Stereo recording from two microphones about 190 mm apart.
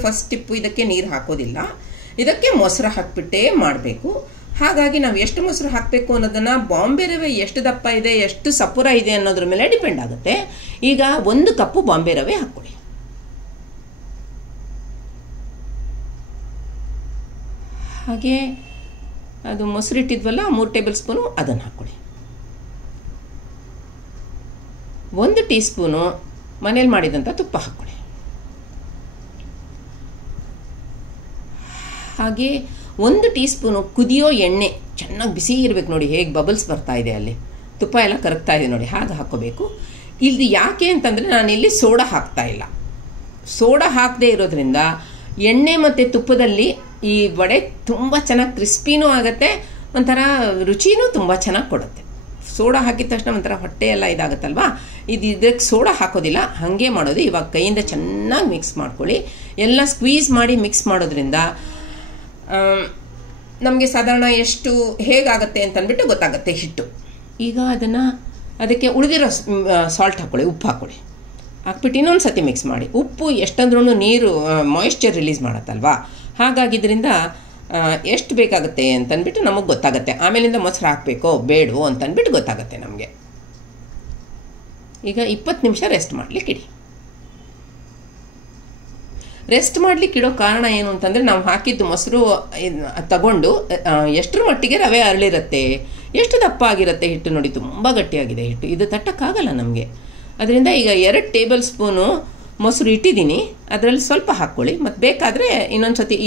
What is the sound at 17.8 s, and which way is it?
A woman's voice, 40° left (ahead or behind).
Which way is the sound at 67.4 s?
35° left (ahead or behind).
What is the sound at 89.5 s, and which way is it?
A woman's voice, 40° left (ahead or behind).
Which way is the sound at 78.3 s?
35° left (ahead or behind).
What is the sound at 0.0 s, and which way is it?
A woman's voice, 55° left (ahead or behind).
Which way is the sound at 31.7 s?
40° left (ahead or behind).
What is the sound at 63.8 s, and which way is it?
A woman's voice, 55° left (ahead or behind).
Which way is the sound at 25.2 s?
40° left (ahead or behind).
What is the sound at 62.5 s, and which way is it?
Speech, 50° left (ahead or behind).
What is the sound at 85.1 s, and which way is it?
A woman's voice, 35° left (ahead or behind).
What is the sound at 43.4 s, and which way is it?
Speech, 40° left (ahead or behind).